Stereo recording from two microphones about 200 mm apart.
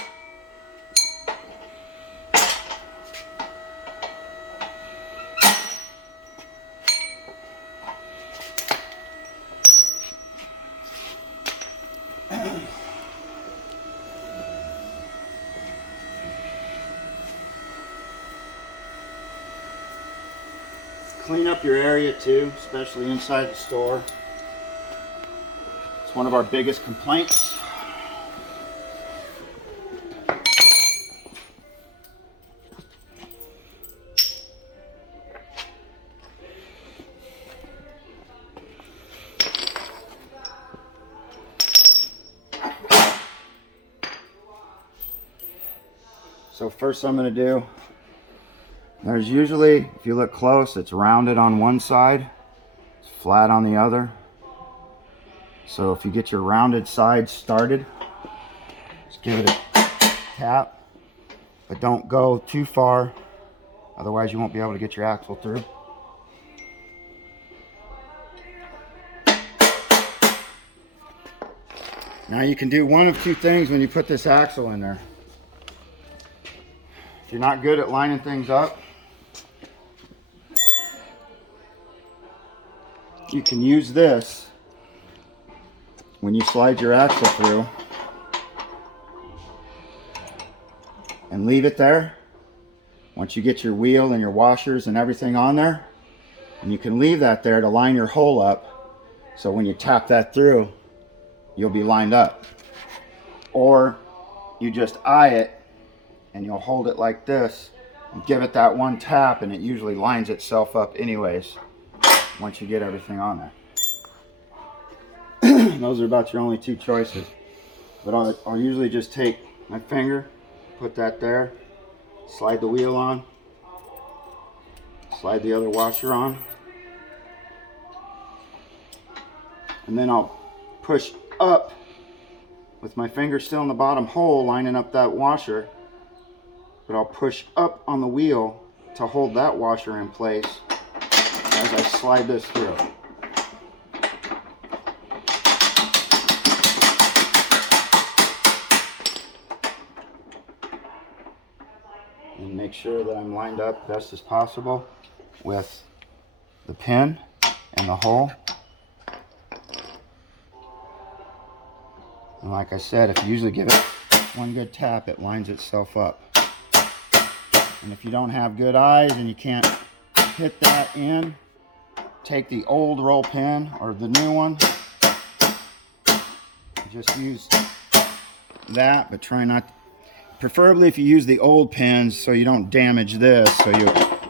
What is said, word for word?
Clean up your area too, especially inside the store. It's one of our biggest complaints. So first I'm going to do, there's usually, if you look close, it's rounded on one side, it's flat on the other. So if you get your rounded side started, just give it a tap, but don't go too far, otherwise you won't be able to get your axle through. Now you can do one of two things when you put this axle in there. If you're not good at lining things up, you can use this when you slide your axle through and leave it there. Once you get your wheel and your washers and everything on there, and you can leave that there to line your hole up, so when you tap that through, you'll be lined up. Or you just eye it and you'll hold it like this and give it that one tap, and it usually lines itself up anyways once you get everything on there. Those are about your only two choices. But I'll, I'll usually just take my finger, put that there, slide the wheel on, slide the other washer on, and then I'll push up with my finger still in the bottom hole lining up that washer, but I'll push up on the wheel to hold that washer in place as I slide this through. And make sure that I'm lined up best as possible with the pin and the hole. And like I said, if you usually give it one good tap, it lines itself up. And if you don't have good eyes and you can't hit that in, take the old roll pin or the new one. Just use that, but try not, preferably if you use the old pins so you don't damage this, so you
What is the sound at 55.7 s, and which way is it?
Speech, 20° right (ahead or behind).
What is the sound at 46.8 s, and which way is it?
Speech, 10° right (ahead or behind).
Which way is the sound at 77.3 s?
10° right (ahead or behind).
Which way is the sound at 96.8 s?
25° right (ahead or behind).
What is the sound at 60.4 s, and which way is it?
Speech, 15° right (ahead or behind).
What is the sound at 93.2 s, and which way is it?
Speech, 25° right (ahead or behind).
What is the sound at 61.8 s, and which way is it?
Speech, 10° right (ahead or behind).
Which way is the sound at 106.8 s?
5° right (ahead or behind).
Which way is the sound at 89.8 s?
Centre (ahead or behind).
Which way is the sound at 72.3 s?
45° right (ahead or behind).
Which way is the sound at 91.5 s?
20° right (ahead or behind).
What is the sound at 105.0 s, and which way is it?
Speech, centre (ahead or behind).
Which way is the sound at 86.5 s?
20° right (ahead or behind).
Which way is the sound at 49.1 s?
20° right (ahead or behind).